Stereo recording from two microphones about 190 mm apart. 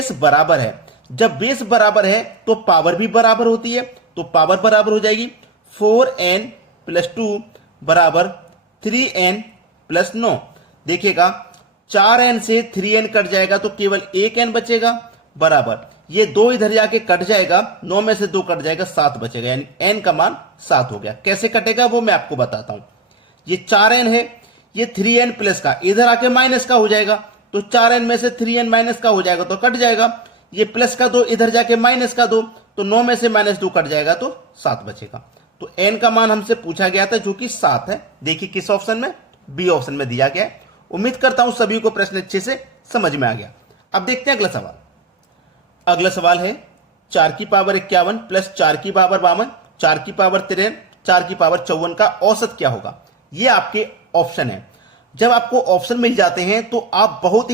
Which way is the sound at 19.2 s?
25° left (ahead or behind).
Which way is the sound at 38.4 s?
15° left (ahead or behind).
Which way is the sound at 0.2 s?
25° left (ahead or behind).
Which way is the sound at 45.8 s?
25° left (ahead or behind).